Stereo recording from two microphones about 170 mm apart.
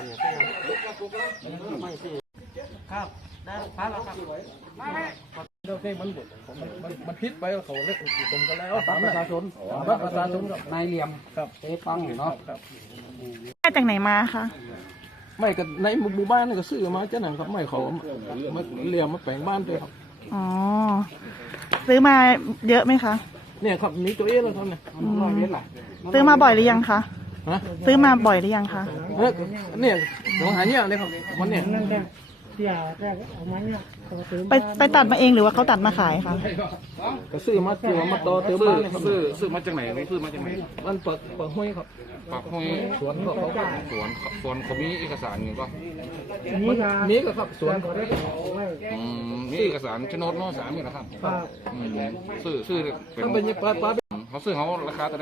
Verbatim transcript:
ครับได้พักแล้วครับเราเต้มันมันมันพิษไปเขาเล็กตรงกันแล้วบัตรประชาชนบัตรประชาชนนายเหลี่ยมครับเต้ปังเนาะได้จากไหนมาคะไม่กับในหมู่บ้านก็ซื้อมาเจ้าหนังครับไม่เขามาเหลี่ยมมาแปลงบ้านด้วยครับอ๋อซื้อมาเยอะไหมคะเนี่ยครับนี้ตัวเองเราทำเนี่ยซื้อมาบ่อยหรือยังคะซื้อมาบ่อยหรือยังคะเนี่ยลองหาเนี่ยเลยครับวันเนี่ยไปไปตัดมาเองหรือว่าเขาตัดมาขายคะก็ซื้อมาซื้อมาต่อเติมมาซื้อซื้อมาจากไหนไม่ซื้อมาจากไหนมันเปิดเปิดห้อยครับปากห้อยสวนเขาสวนสวนเขามีเอกสารอยู่ก็นี่ก็ครับสวนเขาได้มีเอกสารโฉนดโน้ตสามนี่แหละครับซื้อซื้อเป็นเขาซื้อเขาราคา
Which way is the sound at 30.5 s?
15° left (ahead or behind).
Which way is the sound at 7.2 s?
10° left (ahead or behind).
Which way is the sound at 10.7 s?
30° left (ahead or behind).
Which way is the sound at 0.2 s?
50° left (ahead or behind).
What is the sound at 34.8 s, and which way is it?
A woman's voice, 25° left (ahead or behind).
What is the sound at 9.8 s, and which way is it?
A man's voice, 15° left (ahead or behind).